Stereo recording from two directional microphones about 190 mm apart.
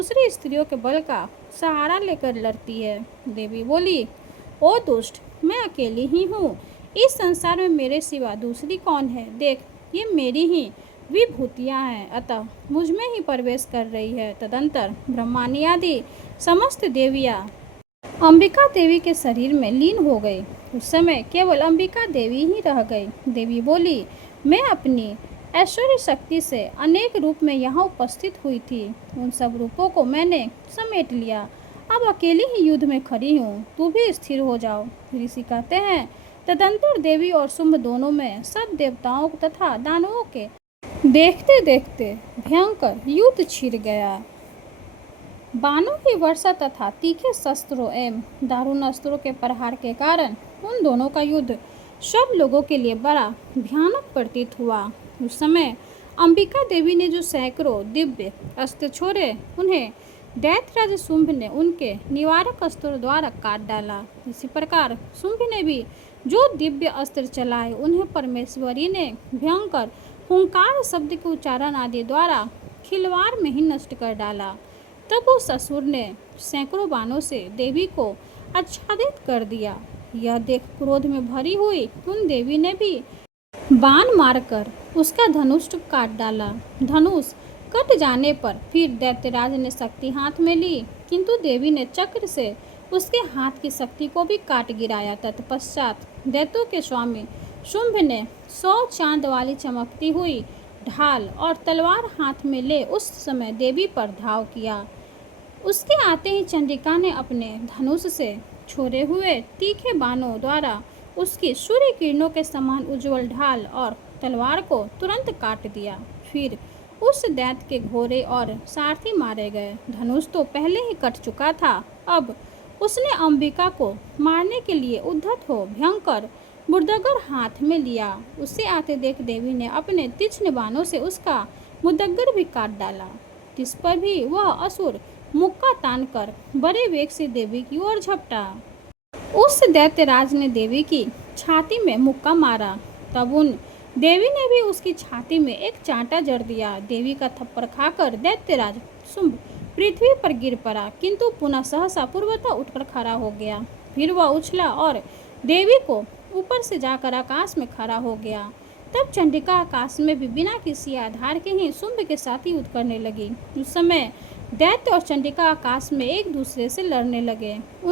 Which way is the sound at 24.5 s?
40° right (ahead or behind).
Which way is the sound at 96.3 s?
30° right (ahead or behind).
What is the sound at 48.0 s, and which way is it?
A woman's voice, 30° right (ahead or behind).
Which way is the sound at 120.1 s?
40° right (ahead or behind).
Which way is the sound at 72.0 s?
40° right (ahead or behind).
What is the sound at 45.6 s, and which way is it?
A woman's voice, 25° right (ahead or behind).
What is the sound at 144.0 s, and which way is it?
A woman's voice, 40° right (ahead or behind).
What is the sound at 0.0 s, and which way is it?
A woman's voice, 35° right (ahead or behind).